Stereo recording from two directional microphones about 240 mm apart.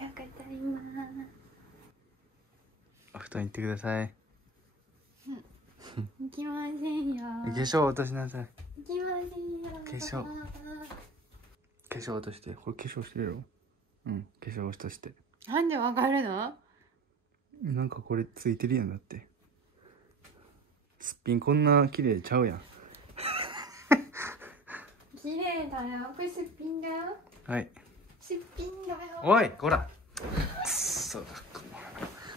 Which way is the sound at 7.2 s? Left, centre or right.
Centre.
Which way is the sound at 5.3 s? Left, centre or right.
Centre.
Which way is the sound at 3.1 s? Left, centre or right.
Centre.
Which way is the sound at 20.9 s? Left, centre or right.
Right.